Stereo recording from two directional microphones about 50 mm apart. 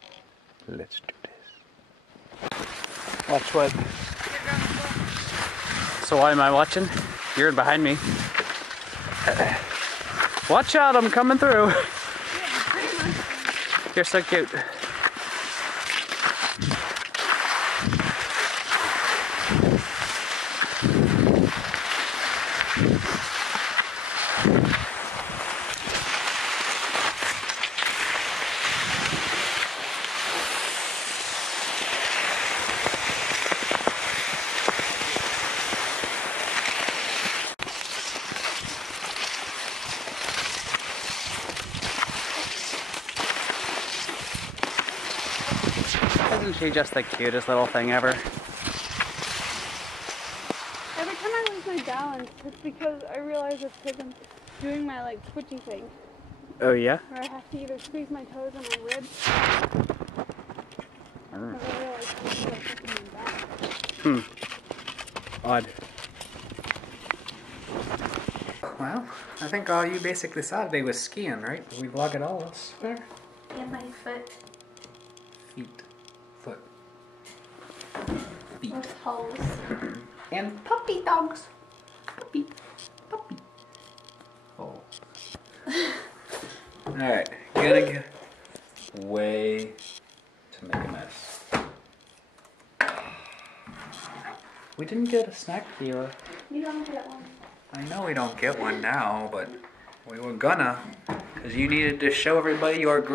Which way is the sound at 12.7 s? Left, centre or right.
Right.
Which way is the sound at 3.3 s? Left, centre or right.
Centre.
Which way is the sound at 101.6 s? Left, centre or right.
Centre.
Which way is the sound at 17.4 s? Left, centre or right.
Centre.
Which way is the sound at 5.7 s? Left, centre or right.
Right.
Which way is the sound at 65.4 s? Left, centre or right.
Left.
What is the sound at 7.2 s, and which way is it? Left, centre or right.
Speech, centre.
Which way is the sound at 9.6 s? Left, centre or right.
Centre.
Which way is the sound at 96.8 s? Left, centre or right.
Left.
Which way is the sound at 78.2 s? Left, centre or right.
Left.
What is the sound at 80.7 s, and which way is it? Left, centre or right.
A woman's voice, centre.